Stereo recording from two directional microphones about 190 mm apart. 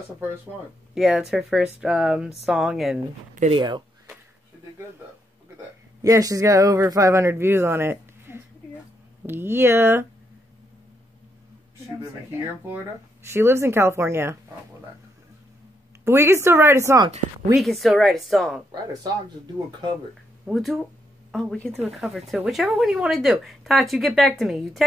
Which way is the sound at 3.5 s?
25° right (ahead or behind).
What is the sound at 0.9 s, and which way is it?
Speech, centre (ahead or behind).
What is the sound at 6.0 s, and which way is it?
Speech, 15° right (ahead or behind).